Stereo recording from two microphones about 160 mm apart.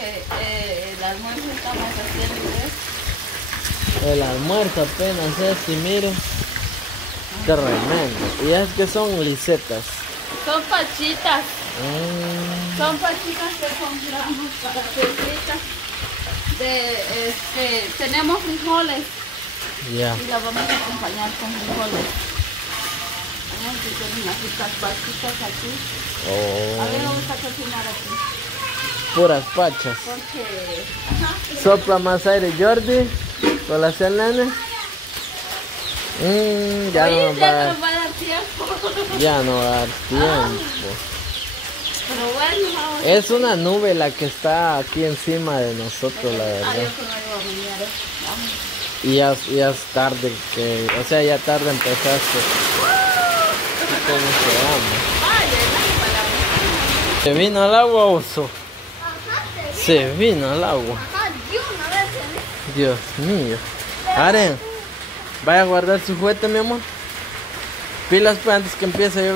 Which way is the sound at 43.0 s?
30° left (ahead or behind).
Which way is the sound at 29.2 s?
20° left (ahead or behind).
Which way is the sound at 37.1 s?
5° left (ahead or behind).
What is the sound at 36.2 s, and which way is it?
Speech, 20° left (ahead or behind).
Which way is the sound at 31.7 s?
5° left (ahead or behind).